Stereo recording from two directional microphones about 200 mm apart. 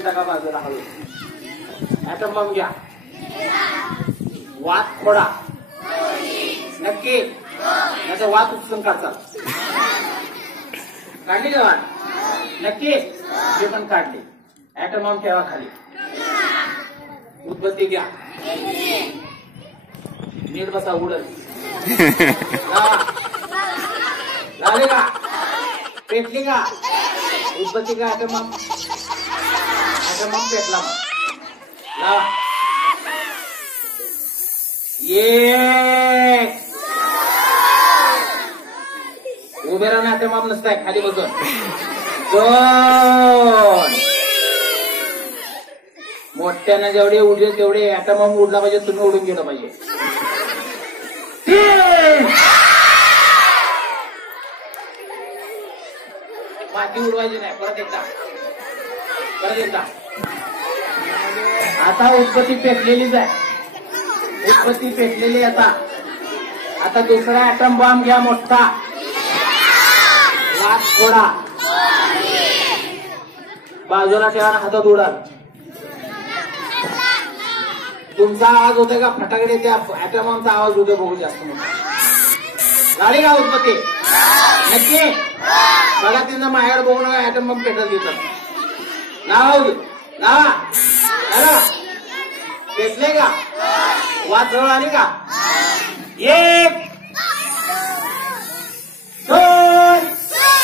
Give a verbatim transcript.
টাকা বাজার হলো এটা মাঙ্গা वाद खोडा नक्की याचा वाद उचलून काढचा काढली ना नक्की ते पण काढली ऍटम बॉम्ब ठेवा खाली उदबत्ती घ्या नीट बसा उडल झाले का पेटली का उदबत्ती का ऍटम बॉम्ब ऍटम बॉम्ब पेटला लावा एक उभे राहणं ऍटम बॉम्ब नसताय खाली बसून दोन मोठ्यानं जेवढे उडले तेवढे ऍटम बॉम्ब उडला पाहिजे तुम्ही उडून गेलं पाहिजे माती उडवायची नाही परत एकदा परत एकदा आता उदबत्ती पेटलेलीच आहे उदबत्ती पेटलेली आता आता दुसरा ऍटम बॉम्ब घ्या मोठा वाद खोडा बाजूला ठेवा हातात उडाल तुमचा आवाज होतोय का फटाकडे त्या ऍटम बॉम्बचा आवाज होतोय बघू जास्त मोठा झाली का उदबत्ती नक्की बघा त्यांना माझ्याकडे बघू नका ऍटम बॉम्ब पेटल देतात नाव नावा पेटले का वाद जवळ आली का एक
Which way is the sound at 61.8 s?
40° right (ahead or behind).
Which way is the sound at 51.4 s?
55° right (ahead or behind).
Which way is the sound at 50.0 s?
45° left (ahead or behind).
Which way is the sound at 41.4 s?
Centre (ahead or behind).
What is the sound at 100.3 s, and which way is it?
Music, 15° left (ahead or behind).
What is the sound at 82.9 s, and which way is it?
A man's voice, 30° right (ahead or behind).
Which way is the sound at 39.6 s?
25° right (ahead or behind).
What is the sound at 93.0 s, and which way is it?
A man's voice, 20° right (ahead or behind).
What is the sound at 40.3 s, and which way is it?
A man's voice, 25° right (ahead or behind).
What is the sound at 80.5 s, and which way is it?
A man's voice, 25° right (ahead or behind).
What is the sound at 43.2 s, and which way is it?
A man's voice, 30° right (ahead or behind).